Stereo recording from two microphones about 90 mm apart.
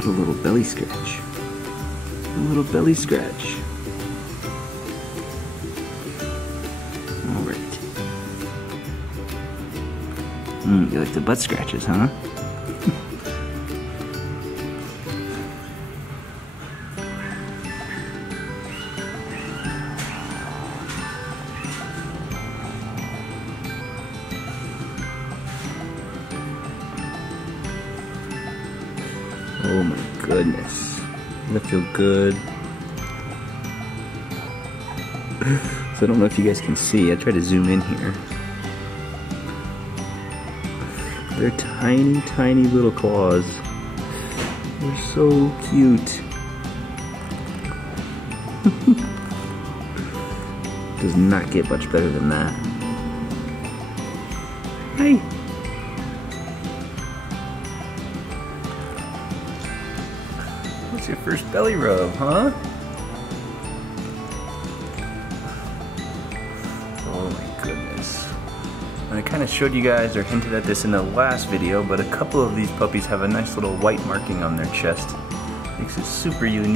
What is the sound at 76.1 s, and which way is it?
Speech, 25° right (ahead or behind).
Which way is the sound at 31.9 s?
20° left (ahead or behind).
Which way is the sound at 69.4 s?
25° right (ahead or behind).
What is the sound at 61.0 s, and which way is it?
Speech, 30° right (ahead or behind).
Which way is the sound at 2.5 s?
10° left (ahead or behind).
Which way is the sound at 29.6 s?
Centre (ahead or behind).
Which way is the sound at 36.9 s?
15° left (ahead or behind).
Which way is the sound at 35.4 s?
15° left (ahead or behind).